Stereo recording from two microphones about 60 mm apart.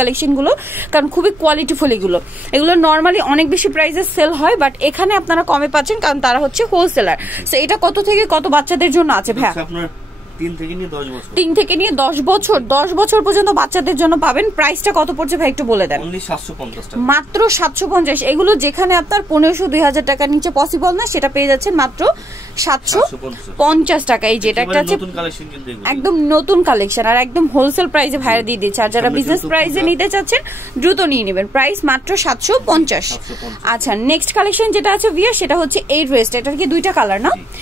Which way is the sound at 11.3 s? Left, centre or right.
Right.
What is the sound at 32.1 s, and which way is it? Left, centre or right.
Speech, right.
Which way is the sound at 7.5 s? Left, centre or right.
Right.